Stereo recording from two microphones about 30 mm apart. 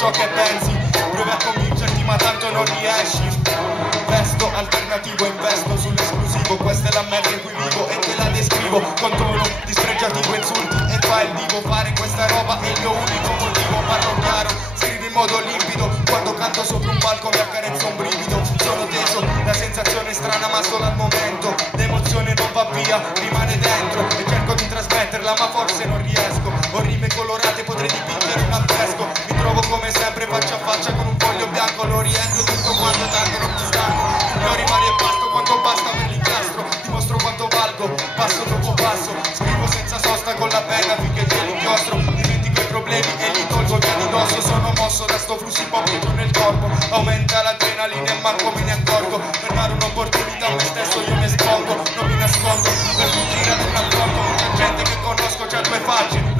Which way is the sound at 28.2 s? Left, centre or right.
Right.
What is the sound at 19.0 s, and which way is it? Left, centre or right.
Music, right.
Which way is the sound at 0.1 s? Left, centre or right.
Right.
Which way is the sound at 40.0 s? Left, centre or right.
Right.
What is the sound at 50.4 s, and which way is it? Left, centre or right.
Music, right.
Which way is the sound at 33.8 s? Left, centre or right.
Centre.